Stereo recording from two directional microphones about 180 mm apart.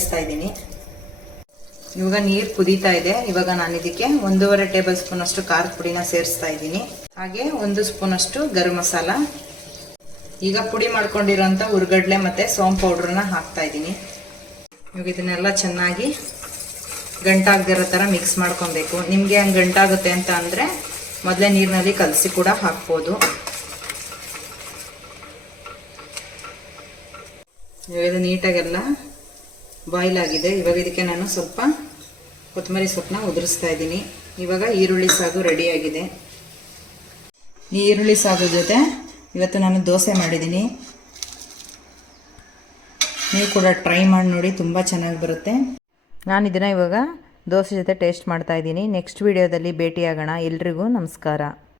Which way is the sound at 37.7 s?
40° left (ahead or behind).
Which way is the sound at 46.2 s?
5° left (ahead or behind).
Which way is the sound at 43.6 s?
35° left (ahead or behind).